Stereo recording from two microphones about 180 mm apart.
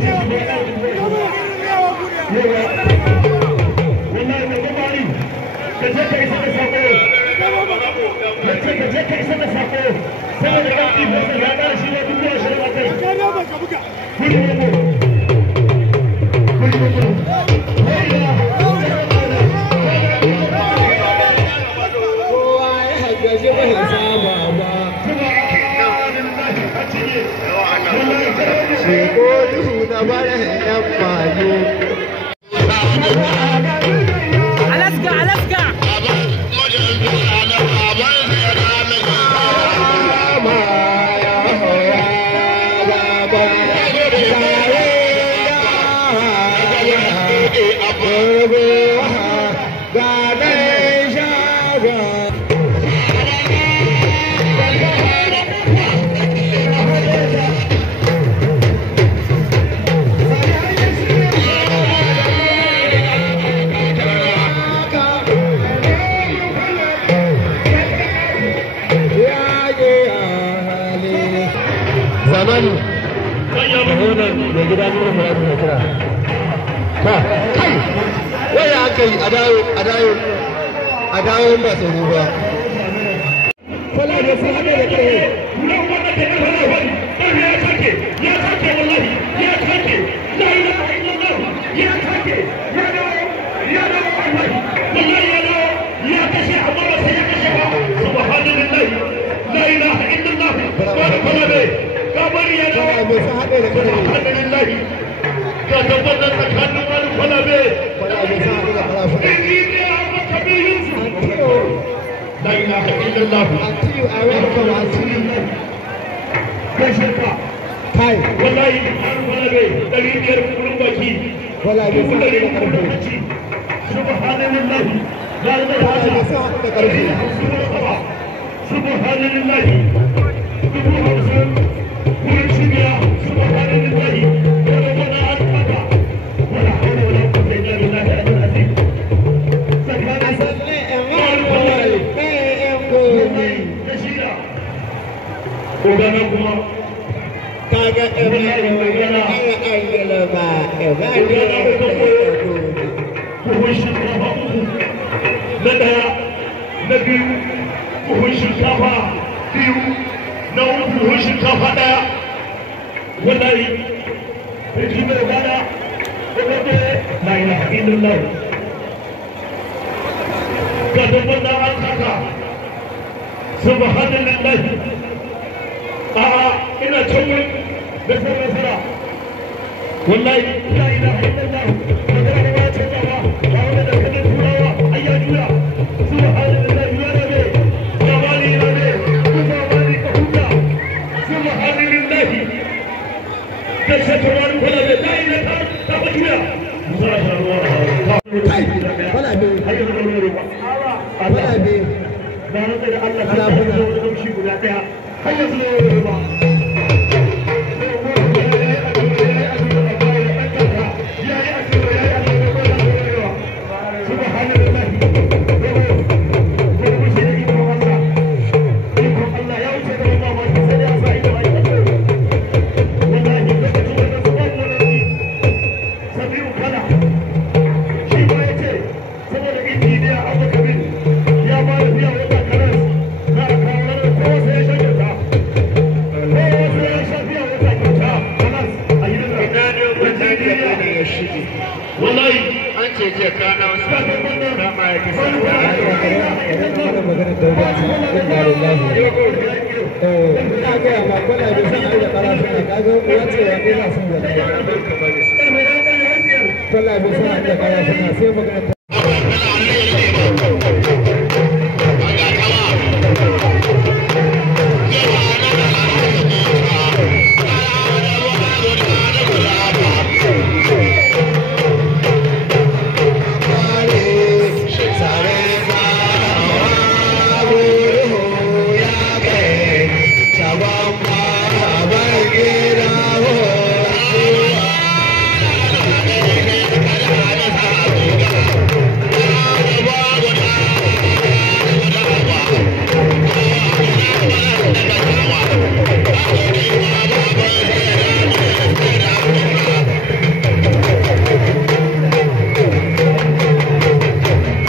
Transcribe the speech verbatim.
Alaska, Alaska. Zamani wannan da gida ne mu ya kira ha kai waya akai a dawo a dawo a dawo ba sai ba kala da sai hada da kai mun wannan da kana wani sai ya sake ya sake wallahi ya sake la ilaha illallah ya sake ya dawo ya dawo wallahi wallahi ya dawo ya kashe amma sai ya kashe ba subhanallahi la ilaha illallah barakallahu kabari ya dawo alhamdulillah ga tabbatar tsakanin wani kwalabe ne a makabiyin su la ilaha illallah antiyu a wani kawo antiyu kashe ka kai wallahi kwalabe dari biyar kudin baki kwalabe sa da karfi subhanallah la ilaha illallah da karfi subhanallah Ogana kuma kaga ebe ogana ayyala ba ebe ogana ko ko shinkafa na daya na biyu ko shinkafa biyu na uku ko shinkafa daya wallahi rijibe ogana ogana la ilaha illallah kadubunda alhaka subhanallah a ina cewa da sarrafa wallahi la ilaha illallah magana ba ce ba ba wanda da kadin turawa ayya jura subhanallah ya rabe jawali rabe kuma bani ka huda subhanallah da shatawaru kula da la ilaha ta jura wala be hayya da ruwa wala be da rantsa da Allah ta zo da shi guda daya hayya da ruwa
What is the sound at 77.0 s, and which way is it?
A man's voice, 25° left (ahead or behind).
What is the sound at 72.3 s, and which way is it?
A man's voice, 45° left (ahead or behind).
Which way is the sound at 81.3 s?
30° left (ahead or behind).